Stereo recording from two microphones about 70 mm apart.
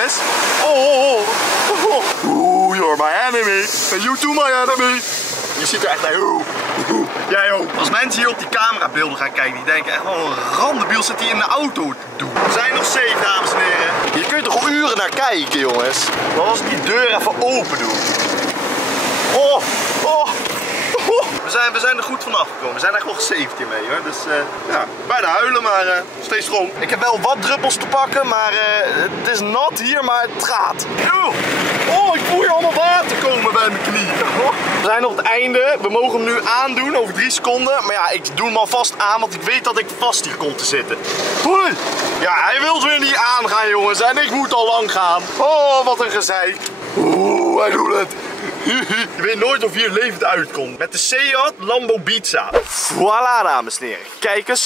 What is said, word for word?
Oh, oh, oh, you're my enemy. And you too my enemy. Je ziet er echt bij. Oh, oh, jij ook. Als mensen hier op die camerabeelden gaan kijken, die denken echt wel een randebiel zit hier in de auto te doen. We zijn nog safe, dames en heren. Hier kun je toch uren naar kijken, jongens. Maar als ik die deur even open doe. Oh, oh. We zijn, we zijn er goed vanaf gekomen. We zijn echt wel gesaved hiermee hoor. Dus uh, ja, bijna huilen, maar uh, steeds strong. Ik heb wel wat druppels te pakken, maar uh, het is nat hier, maar het gaat. Oh, ik voel hier allemaal water komen bij mijn knie. We zijn op het einde. We mogen hem nu aandoen over drie seconden. Maar ja, ik doe hem alvast aan, want ik weet dat ik vast hier kom te zitten. Hoi. Ja, hij wil weer niet aangaan, jongens. En ik moet al lang gaan. Oh, wat een gezeik. Oeh, hij doet het. Je weet nooit of je hier levend uitkomt. Met de Seat Lambo Biza. Voilà, dames en heren. Kijk eens.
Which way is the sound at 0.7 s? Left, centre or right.
Centre.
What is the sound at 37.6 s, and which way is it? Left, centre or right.
Speech, right.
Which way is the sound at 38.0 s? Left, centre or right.
Right.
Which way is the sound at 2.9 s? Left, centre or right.
Centre.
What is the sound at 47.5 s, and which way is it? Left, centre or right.
Speech, centre.